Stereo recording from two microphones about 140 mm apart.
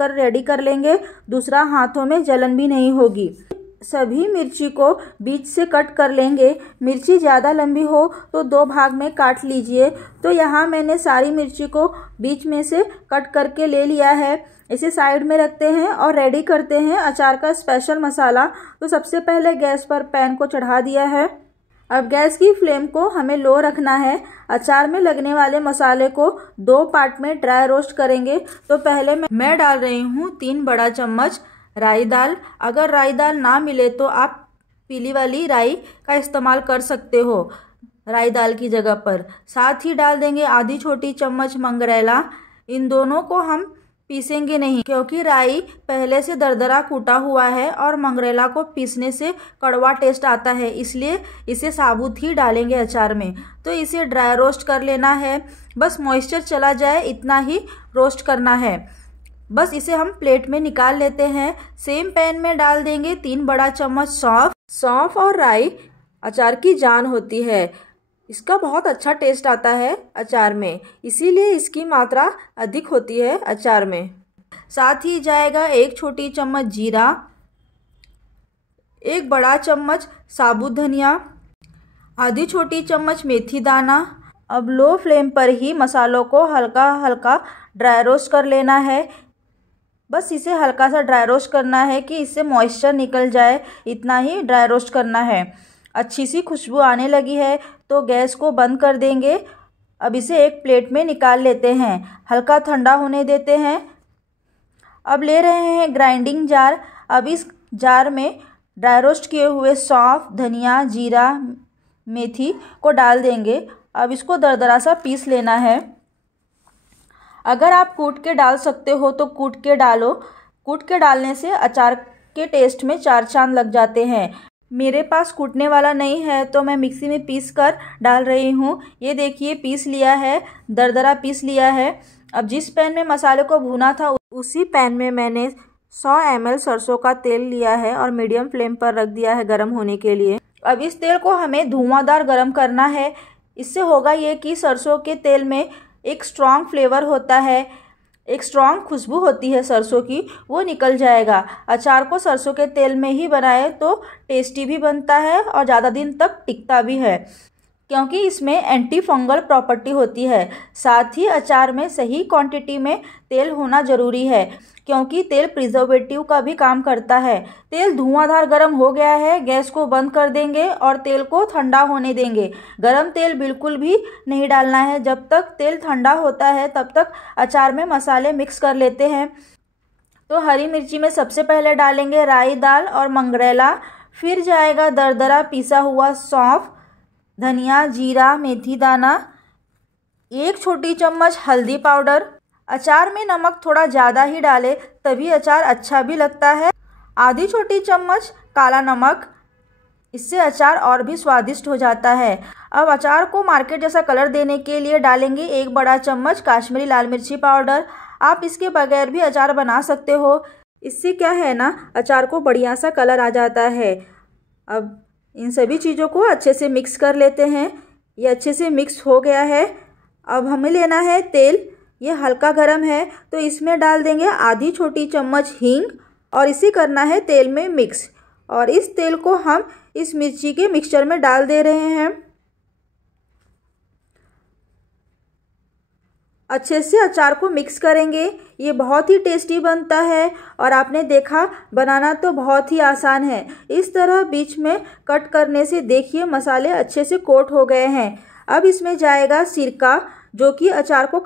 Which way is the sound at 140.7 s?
5° left (ahead or behind).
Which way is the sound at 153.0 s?
55° right (ahead or behind).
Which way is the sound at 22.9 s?
15° left (ahead or behind).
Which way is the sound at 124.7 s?
10° left (ahead or behind).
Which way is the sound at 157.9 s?
5° left (ahead or behind).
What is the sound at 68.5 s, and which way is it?
A woman's voice, 30° left (ahead or behind).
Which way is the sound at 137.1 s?
15° left (ahead or behind).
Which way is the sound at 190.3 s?
20° left (ahead or behind).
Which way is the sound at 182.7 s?
10° left (ahead or behind).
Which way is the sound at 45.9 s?
30° left (ahead or behind).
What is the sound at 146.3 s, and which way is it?
A woman's voice, 5° left (ahead or behind).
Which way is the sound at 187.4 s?
10° left (ahead or behind).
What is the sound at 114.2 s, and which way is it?
A woman's voice, centre (ahead or behind).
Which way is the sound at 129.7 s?
5° left (ahead or behind).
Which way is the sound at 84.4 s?
5° left (ahead or behind).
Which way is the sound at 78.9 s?
35° left (ahead or behind).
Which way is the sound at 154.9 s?
5° left (ahead or behind).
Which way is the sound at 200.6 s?
5° left (ahead or behind).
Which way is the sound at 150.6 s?
5° left (ahead or behind).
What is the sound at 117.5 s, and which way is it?
A woman's voice, 5° left (ahead or behind).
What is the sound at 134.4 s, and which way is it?
A woman's voice, 15° left (ahead or behind).